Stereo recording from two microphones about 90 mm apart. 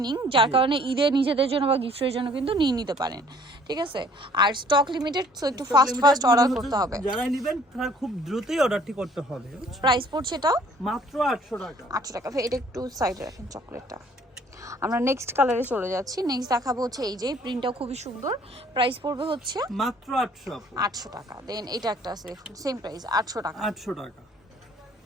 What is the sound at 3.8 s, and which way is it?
A woman's voice, 65° right (ahead or behind).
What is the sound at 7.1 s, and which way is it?
Speech, centre (ahead or behind).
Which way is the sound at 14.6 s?
35° right (ahead or behind).